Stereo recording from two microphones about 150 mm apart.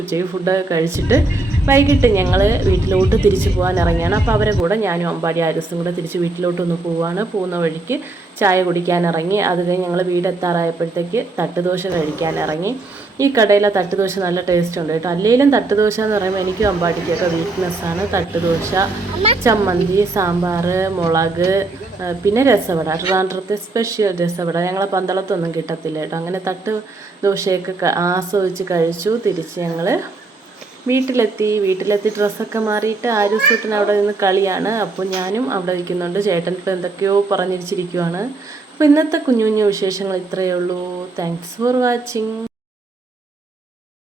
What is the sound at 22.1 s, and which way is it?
Speech, 20° right (ahead or behind).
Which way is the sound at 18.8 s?
20° right (ahead or behind).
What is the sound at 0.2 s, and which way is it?
A woman's voice, 20° right (ahead or behind).